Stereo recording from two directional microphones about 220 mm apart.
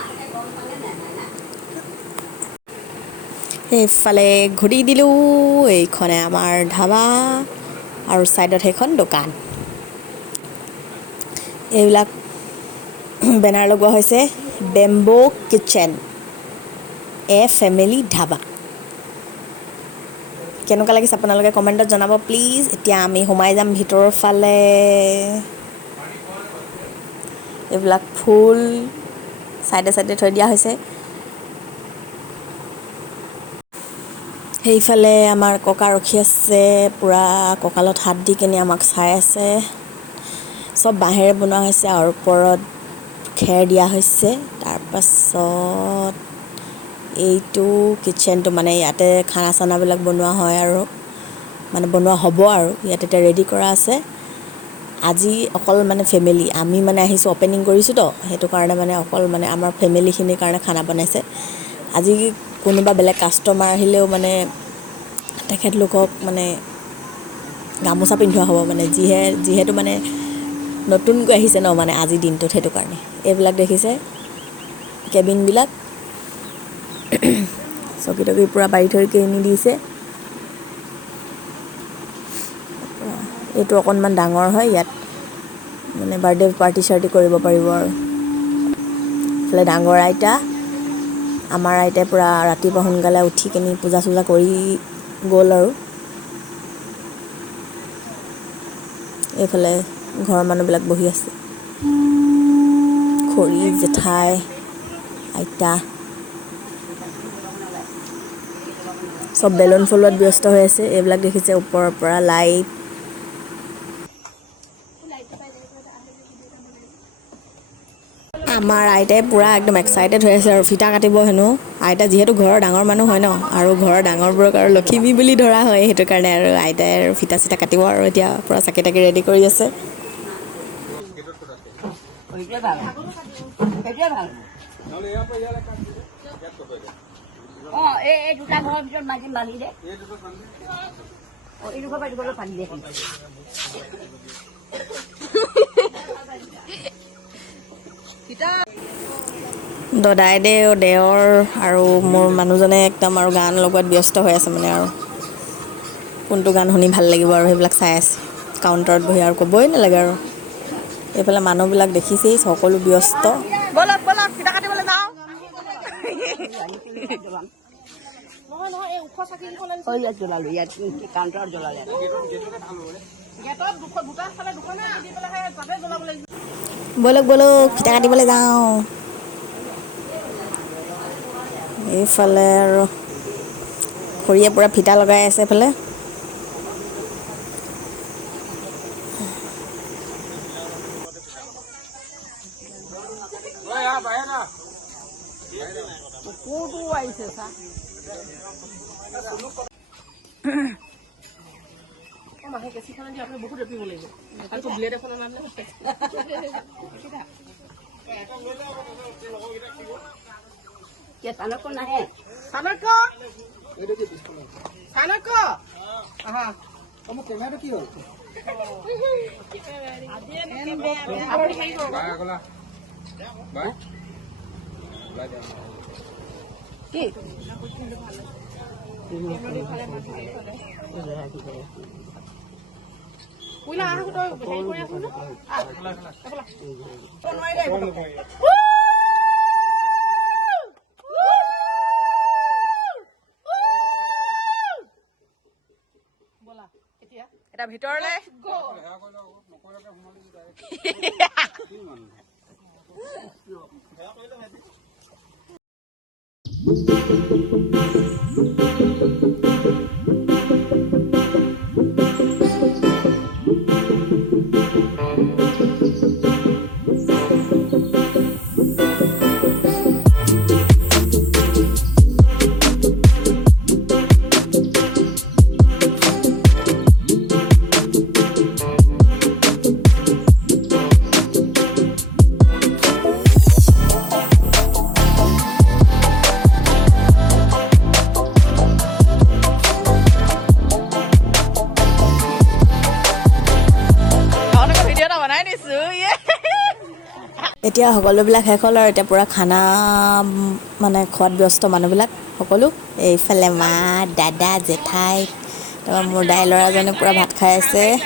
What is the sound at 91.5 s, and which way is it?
A woman's voice, 15° left (ahead or behind).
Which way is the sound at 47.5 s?
25° left (ahead or behind).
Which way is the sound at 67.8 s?
30° left (ahead or behind).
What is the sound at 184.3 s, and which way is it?
A woman's voice, 35° left (ahead or behind).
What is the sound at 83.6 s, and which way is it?
Speech, 10° left (ahead or behind).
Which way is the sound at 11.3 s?
35° left (ahead or behind).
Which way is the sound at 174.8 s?
45° right (ahead or behind).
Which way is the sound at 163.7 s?
5° right (ahead or behind).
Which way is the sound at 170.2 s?
35° right (ahead or behind).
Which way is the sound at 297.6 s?
30° left (ahead or behind).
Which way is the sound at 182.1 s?
35° left (ahead or behind).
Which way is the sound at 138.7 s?
15° right (ahead or behind).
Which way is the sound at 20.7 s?
35° left (ahead or behind).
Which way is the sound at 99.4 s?
20° left (ahead or behind).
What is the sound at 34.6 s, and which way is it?
Speech, 35° left (ahead or behind).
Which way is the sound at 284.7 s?
Centre (ahead or behind).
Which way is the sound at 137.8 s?
40° right (ahead or behind).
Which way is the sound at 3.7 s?
40° left (ahead or behind).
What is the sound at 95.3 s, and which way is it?
Speech, 25° left (ahead or behind).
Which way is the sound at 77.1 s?
5° left (ahead or behind).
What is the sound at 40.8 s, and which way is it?
A woman's voice, 30° left (ahead or behind).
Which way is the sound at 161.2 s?
25° left (ahead or behind).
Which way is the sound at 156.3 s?
30° left (ahead or behind).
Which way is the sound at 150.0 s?
40° left (ahead or behind).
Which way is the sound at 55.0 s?
30° left (ahead or behind).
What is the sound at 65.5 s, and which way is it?
Speech, 30° left (ahead or behind).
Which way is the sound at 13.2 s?
30° left (ahead or behind).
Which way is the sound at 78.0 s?
15° left (ahead or behind).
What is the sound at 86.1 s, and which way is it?
Speech, 15° left (ahead or behind).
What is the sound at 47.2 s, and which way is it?
Speech, 25° left (ahead or behind).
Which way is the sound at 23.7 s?
30° left (ahead or behind).